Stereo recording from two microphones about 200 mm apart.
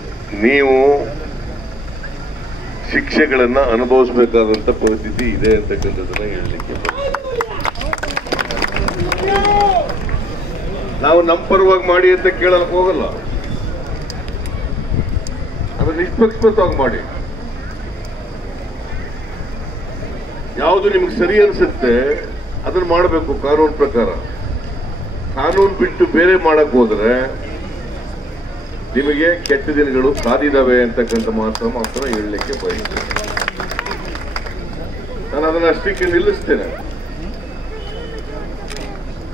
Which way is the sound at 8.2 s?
40° right (ahead or behind).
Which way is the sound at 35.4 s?
5° left (ahead or behind).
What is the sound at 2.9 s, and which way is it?
Speech, centre (ahead or behind).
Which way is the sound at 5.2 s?
60° right (ahead or behind).